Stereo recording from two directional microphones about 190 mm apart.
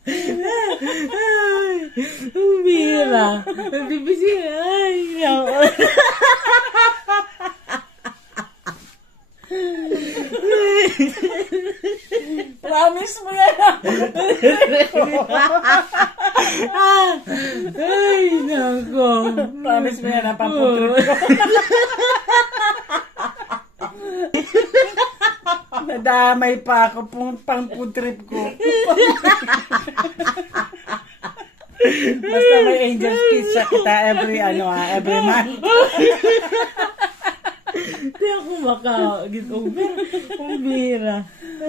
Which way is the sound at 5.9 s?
15° right (ahead or behind).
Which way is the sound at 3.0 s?
25° right (ahead or behind).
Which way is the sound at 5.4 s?
10° left (ahead or behind).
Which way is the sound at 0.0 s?
15° right (ahead or behind).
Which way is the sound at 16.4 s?
15° right (ahead or behind).